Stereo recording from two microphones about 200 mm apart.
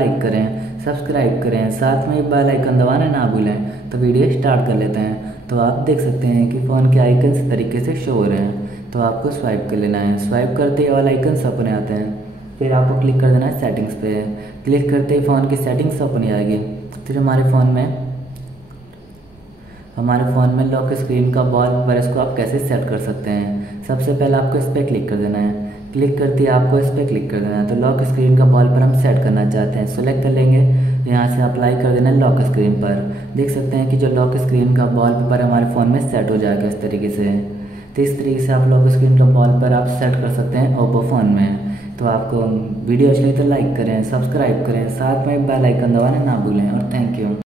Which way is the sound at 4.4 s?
50° right (ahead or behind).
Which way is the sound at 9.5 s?
50° right (ahead or behind).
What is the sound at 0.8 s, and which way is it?
Speech, 50° right (ahead or behind).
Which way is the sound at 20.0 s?
50° right (ahead or behind).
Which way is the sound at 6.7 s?
45° right (ahead or behind).